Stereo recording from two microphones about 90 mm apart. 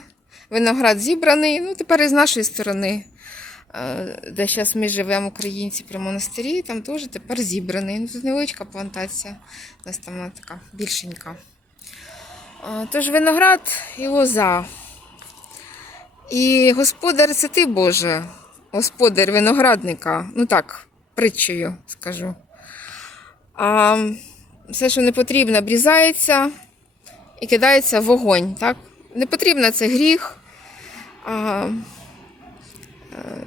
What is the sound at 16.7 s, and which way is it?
Speech, 30° left (ahead or behind).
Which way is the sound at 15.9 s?
35° left (ahead or behind).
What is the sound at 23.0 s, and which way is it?
Gasp, 5° left (ahead or behind).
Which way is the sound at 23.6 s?
20° left (ahead or behind).